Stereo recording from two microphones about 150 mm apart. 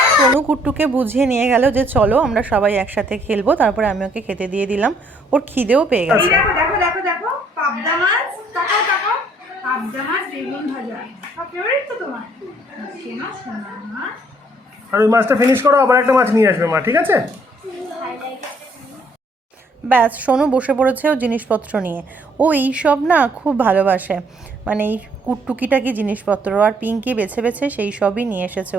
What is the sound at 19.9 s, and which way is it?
A woman's voice, 10° right (ahead or behind).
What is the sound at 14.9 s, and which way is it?
A woman's voice, 15° right (ahead or behind).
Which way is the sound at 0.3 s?
10° right (ahead or behind).